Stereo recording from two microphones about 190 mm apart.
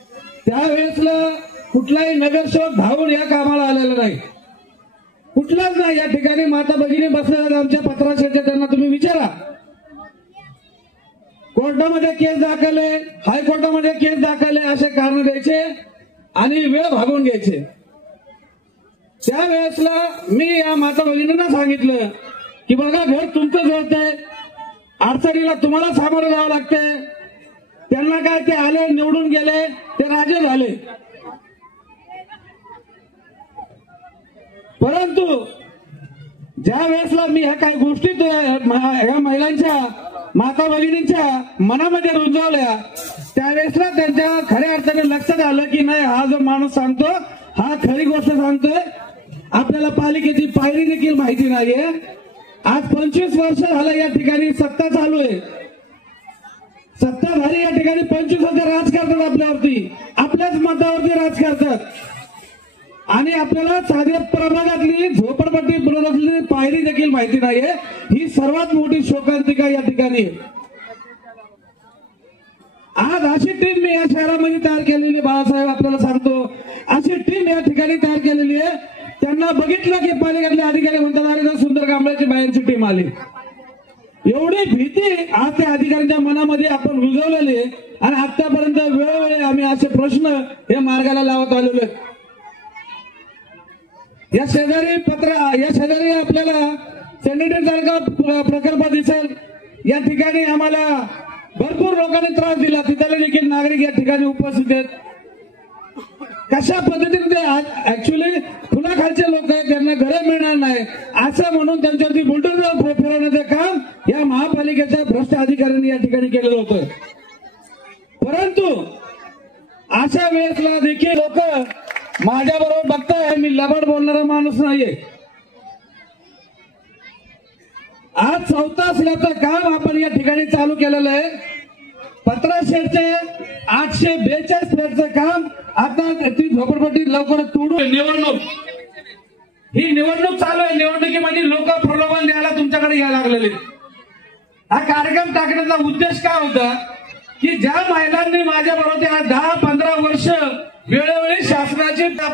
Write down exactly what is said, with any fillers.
त्यावेळेसला कुठलाही नगरसेवक धावून या कामाला आलेला नाही, कुठलाच नाही. या ठिकाणी माता भगिनी बसलेल्या आमच्या पत्राशेच्या, त्यांना तुम्ही विचारा. कोर्टामध्ये केस दाखल आहे, हायकोर्टामध्ये केस दाखल आहे असे कारण द्यायचे आणि वेळ भागवून घ्यायचे. त्यावेळेसला मी या माता भगिनींना सांगितलं की बघा घर तुमचंच होतंय, अडचणीला तुम्हाला सामोरं जावं लागतंय. त्यांना काय ते आले, निवडून गेले, ते राजे झाले. परंतु ज्या वेळेसला मी ह्या काही गोष्टी ह्या महिलांच्या माता भगिनींच्या मनामध्ये रुजवल्या, त्यावेळेसला त्यांच्या खऱ्या अर्थाने लक्षात आलं की नाही, हा जो माणूस सांगतो हा खरी गोष्ट सांगतोय. आपल्याला पालिकेची पायरी देखील माहिती नाहीये. आज पंचवीस वर्ष झालं या ठिकाणी सत्ता चालू आहे, सत्ताधारी या ठिकाणी पंचवीस वर्ष राज करतात आपल्यावरती, आपल्याच मतावरती राज करतात. आणि आपल्याला साध्या प्रभागातली झोपडपट्टी प्रभागातली पायरी देखील माहिती नाहीये. ही सर्वात मोठी शोकांतिका या ठिकाणी. आज अशी टीम मी या शहरामध्ये तयार केलेली, बाळासाहेब आपल्याला सांगतो, अशी टीम या ठिकाणी तयार केलेली आहे. त्यांना बघितलं की पालिकेतले अधिकारी म्हणतात अरे सुंदर कांबळेची बायांची टीम आली. एवढी भीती आज त्या अधिकाऱ्यांच्या मनामध्ये आपण रुजवलेली आहे. आणि आतापर्यंत वेळोवेळी आम्ही असे प्रश्न हे मार्गाला लावत आलेलो आहेत. या शेजारी पत्र या शेजारी आपल्याला सॅनिटरी तळका प्रकल्प दिसेल. या ठिकाणी आम्हाला भरपूर लोकांनी त्रास दिला, तिथले देखील नागरिक या ठिकाणी उपस्थित आहेत. कशा पद्धतीने ऍक्च्युली फुलाखालचे लोक आहेत, त्यांना घरं मिळणार नाही असं म्हणून त्यांच्यावरती बुलडोझर फिरवण्याचं काम या महापालिकेच्या भ्रष्ट अधिकाऱ्यांनी या ठिकाणी केलेलं होतं. परंतु अशा वेळेसला देखील लोक माझ्या बरोबर बघताय, मी लबाड बोलणारा माणूस नाहीये. आज चौथा स्लॅबचं काम आपण या ठिकाणी चालू केलेलं आहे. पत्राशेडचे आठशे बेचाळीस फ्लॅटचं काम आता ती झोपडपट्टी लवकरच तोडून निवडणूक ही निवडणूक चालू आहे. निवडणुकीमध्ये लोक प्रलोभन द्यायला तुमच्याकडे यायला लागलेले. हा कार्यक्रम टाकण्याचा उद्देश काय होता की ज्या महिलांनी माझ्या बरोबर दहा पंधरा वर्ष वेळोवेळी शासनाची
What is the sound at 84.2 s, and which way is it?
A man's voice, 35° left (ahead or behind).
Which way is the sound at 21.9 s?
45° left (ahead or behind).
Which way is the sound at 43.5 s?
45° left (ahead or behind).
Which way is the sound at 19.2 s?
35° left (ahead or behind).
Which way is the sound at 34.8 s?
40° left (ahead or behind).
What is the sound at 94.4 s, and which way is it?
A man's voice, 40° left (ahead or behind).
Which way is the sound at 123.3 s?
35° left (ahead or behind).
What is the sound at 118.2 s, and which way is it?
A man's voice, 40° left (ahead or behind).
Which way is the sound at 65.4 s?
35° left (ahead or behind).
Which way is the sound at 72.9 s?
40° left (ahead or behind).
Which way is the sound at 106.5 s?
40° left (ahead or behind).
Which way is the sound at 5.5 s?
40° left (ahead or behind).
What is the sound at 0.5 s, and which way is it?
A man's voice, 40° left (ahead or behind).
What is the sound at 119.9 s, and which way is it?
A man's voice, 40° left (ahead or behind).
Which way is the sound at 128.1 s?
35° left (ahead or behind).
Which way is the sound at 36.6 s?
40° left (ahead or behind).